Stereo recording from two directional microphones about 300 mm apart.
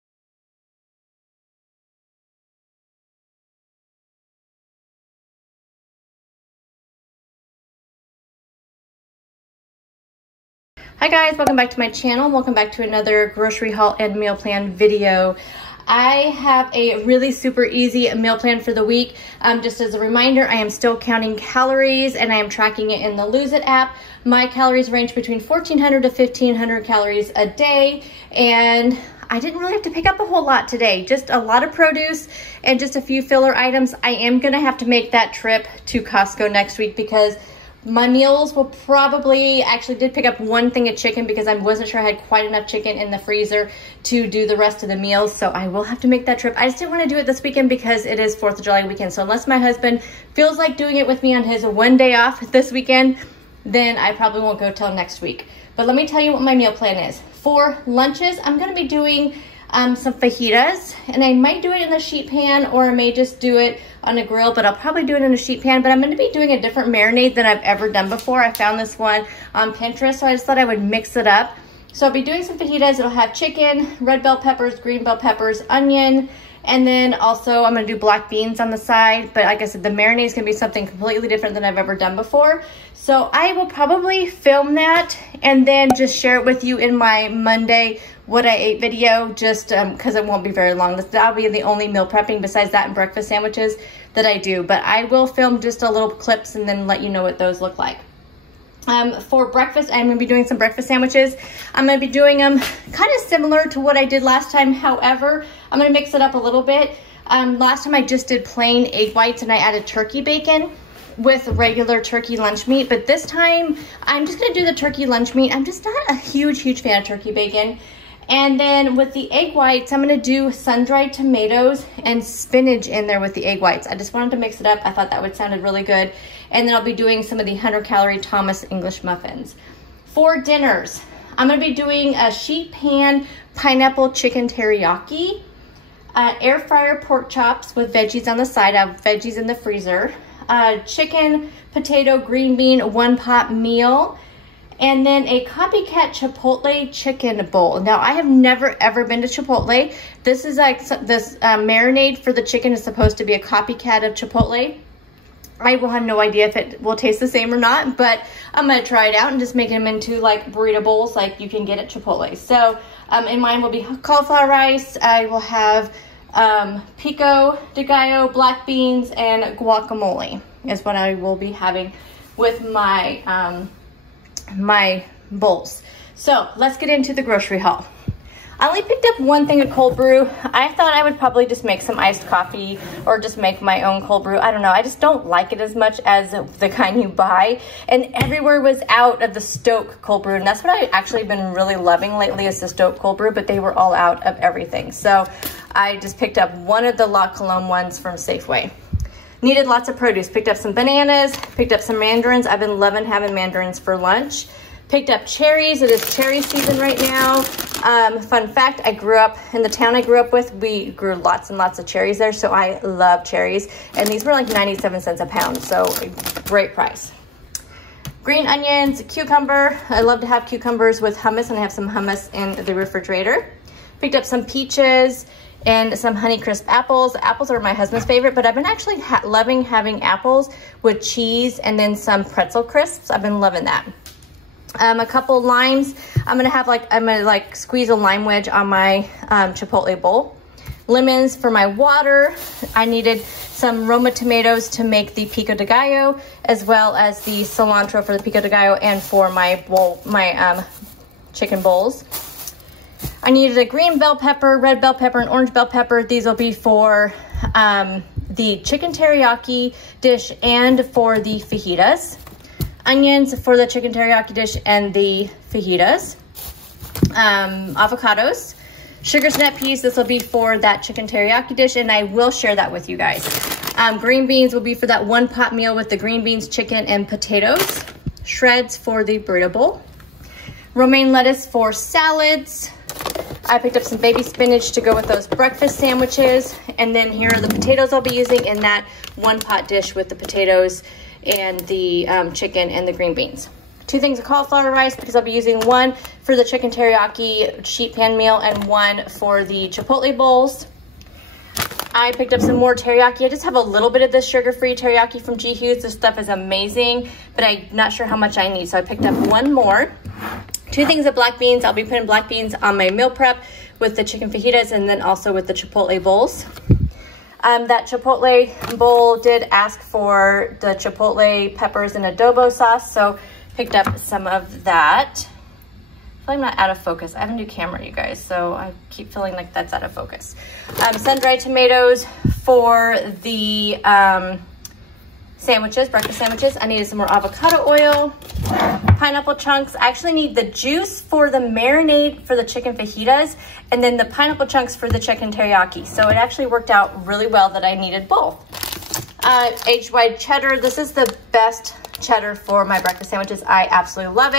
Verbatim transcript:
Hi guys, welcome back to my channel. Welcome back to another grocery haul and meal plan video. I have a really super easy meal plan for the week. Um, just as a reminder, I am still counting calories and I am tracking it in the Lose It app. My calories range between fourteen hundred to fifteen hundred calories a day, and I didn't really have to pick up a whole lot today. Just a lot of produce and just a few filler items. I am gonna have to make that trip to Costco next week because my meals will probably, actually did pick up one thing of chicken because I wasn't sure I had quite enough chicken in the freezer to do the rest of the meals. So I will have to make that trip. I just didn't want to do it this weekend because it is fourth of July weekend. So unless my husband feels like doing it with me on his one day off this weekend, then I probably won't go till next week. But let me tell you what my meal plan is. For lunches, I'm going to be doing um, some fajitas, and I might do it in the sheet pan or I may just do it on a grill, but I'll probably do it in a sheet pan. But I'm going to be doing a different marinade than I've ever done before. I found this one on Pinterest, so I just thought I would mix it up. So I'll be doing some fajitas. It'll have chicken, red bell peppers, green bell peppers, onion, and then also I'm going to do black beans on the side. But like I said, the marinade is going to be something completely different than I've ever done before. So I will probably film that and then just share it with you in my Monday what I ate video, just because um, it won't be very long. That'll be the only meal prepping besides that and breakfast sandwiches that I do. But I will film just a little clips and then let you know what those look like. Um, for breakfast, I'm going to be doing some breakfast sandwiches. I'm going to be doing them kind of similar to what I did last time. However, I'm going to mix it up a little bit. Um, last time I just did plain egg whites and I added turkey bacon with regular turkey lunch meat. But this time, I'm just going to do the turkey lunch meat. I'm just not a huge, huge fan of turkey bacon. And then with the egg whites, I'm going to do sun-dried tomatoes and spinach in there with the egg whites. I just wanted to mix it up. I thought that would sound really good. And then I'll be doing some of the one hundred calorie Thomas English muffins. For dinners, I'm going to be doing a sheet pan pineapple chicken teriyaki, uh, air fryer pork chops with veggies on the side. I have veggies in the freezer, uh, chicken, potato, green bean, one pot meal, and then a copycat Chipotle chicken bowl. Now, I have never, ever been to Chipotle. This is like, this uh, marinade for the chicken is supposed to be a copycat of Chipotle. I will have no idea if it will taste the same or not, but I'm gonna try it out and just make them into like burrito bowls like you can get at Chipotle. So, um, in mine will be cauliflower rice. I will have um, pico de gallo, black beans, and guacamole is what I will be having with my, um, my bowls. So let's get into the grocery haul. I only picked up one thing of cold brew. I thought I would probably just make some iced coffee or just make my own cold brew. I don't know. I just don't like it as much as the kind you buy. And everywhere was out of the Stok cold brew. And that's what I actually been really loving lately is the Stok cold brew, but they were all out of everything. So I just picked up one of the La Colombe ones from Safeway. Needed lots of produce. Picked up some bananas, picked up some mandarins. I've been loving having mandarins for lunch. Picked up cherries. It is cherry season right now. Um, fun fact, I grew up in the town I grew up with. We grew lots and lots of cherries there, so I love cherries. And these were like ninety-seven cents a pound, so a great price. Green onions, cucumber. I love to have cucumbers with hummus, and I have some hummus in the refrigerator. Picked up some peaches and some Honeycrisp apples. Apples are my husband's favorite, but I've been actually ha loving having apples with cheese and then some pretzel crisps. I've been loving that. Um, a couple limes. I'm gonna have like, I'm gonna like squeeze a lime wedge on my um, Chipotle bowl. Lemons for my water. I needed some Roma tomatoes to make the pico de gallo, as well as the cilantro for the pico de gallo and for my bowl, my um, chicken bowls. I needed a green bell pepper, red bell pepper, and orange bell pepper. These will be for um, the chicken teriyaki dish and for the fajitas. Onions for the chicken teriyaki dish and the fajitas. Um, avocados. Sugar snap peas, this will be for that chicken teriyaki dish, and I will share that with you guys. Um, green beans will be for that one pot meal with the green beans, chicken, and potatoes. Shreds for the burrito bowl. Romaine lettuce for salads. I picked up some baby spinach to go with those breakfast sandwiches. And then here are the potatoes I'll be using in that one pot dish with the potatoes and the um, chicken and the green beans. Two things of cauliflower rice, because I'll be using one for the chicken teriyaki sheet pan meal and one for the Chipotle bowls. I picked up some more teriyaki. I just have a little bit of this sugar-free teriyaki from G Hughes. This stuff is amazing, but I'm not sure how much I need, so I picked up one more. Two things of black beans. I'll be putting black beans on my meal prep with the chicken fajitas and then also with the Chipotle bowls. Um, that Chipotle bowl did ask for the Chipotle peppers and adobo sauce, so picked up some of that. I feel like I'm not out of focus. I have a new camera, you guys, so I keep feeling like that's out of focus. Um, sun-dried tomatoes for the um, sandwiches, breakfast sandwiches. I needed some more avocado oil. Pineapple chunks. I actually need the juice for the marinade for the chicken fajitas and then the pineapple chunks for the chicken teriyaki. So it actually worked out really well that I needed both. Uh, aged white cheddar. This is the best cheddar for my breakfast sandwiches. I absolutely love it.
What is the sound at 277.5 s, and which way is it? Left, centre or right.
Speech, centre.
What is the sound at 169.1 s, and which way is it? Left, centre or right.
A woman's voice, centre.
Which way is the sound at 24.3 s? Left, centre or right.
Centre.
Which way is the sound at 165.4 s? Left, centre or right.
Centre.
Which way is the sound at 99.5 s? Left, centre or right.
Centre.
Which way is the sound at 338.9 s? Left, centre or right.
Centre.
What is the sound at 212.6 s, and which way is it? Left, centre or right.
A woman's voice, centre.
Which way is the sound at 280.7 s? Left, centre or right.
Centre.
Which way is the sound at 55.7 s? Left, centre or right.
Centre.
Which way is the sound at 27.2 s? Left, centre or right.
Left.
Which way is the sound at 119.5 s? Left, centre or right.
Centre.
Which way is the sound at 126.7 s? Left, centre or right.
Centre.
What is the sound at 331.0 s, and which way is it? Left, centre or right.
A woman's voice, centre.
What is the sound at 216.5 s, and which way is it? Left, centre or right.
A woman's voice, centre.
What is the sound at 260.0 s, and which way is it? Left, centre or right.
Speech, centre.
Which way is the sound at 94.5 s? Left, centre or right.
Centre.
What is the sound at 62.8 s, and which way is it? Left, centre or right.
A woman's voice, centre.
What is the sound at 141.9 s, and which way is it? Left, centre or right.
A woman's voice, centre.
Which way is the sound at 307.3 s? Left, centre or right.
Centre.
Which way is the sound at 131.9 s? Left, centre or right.
Centre.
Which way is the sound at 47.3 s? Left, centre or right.
Centre.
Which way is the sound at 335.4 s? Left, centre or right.
Centre.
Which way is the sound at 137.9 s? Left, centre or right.
Centre.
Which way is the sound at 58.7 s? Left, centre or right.
Centre.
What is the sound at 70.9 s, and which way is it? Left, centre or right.
A woman's voice, centre.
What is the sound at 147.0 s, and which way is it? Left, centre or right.
A woman's voice, centre.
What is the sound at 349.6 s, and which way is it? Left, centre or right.
A woman's voice, centre.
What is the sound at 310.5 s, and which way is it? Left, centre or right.
A woman's voice, centre.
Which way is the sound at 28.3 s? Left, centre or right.
Centre.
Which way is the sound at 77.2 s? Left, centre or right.
Centre.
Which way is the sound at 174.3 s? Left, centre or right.
Centre.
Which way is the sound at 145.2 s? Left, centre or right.
Left.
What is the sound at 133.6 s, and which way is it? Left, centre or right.
A woman's voice, centre.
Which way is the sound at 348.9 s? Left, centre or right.
Centre.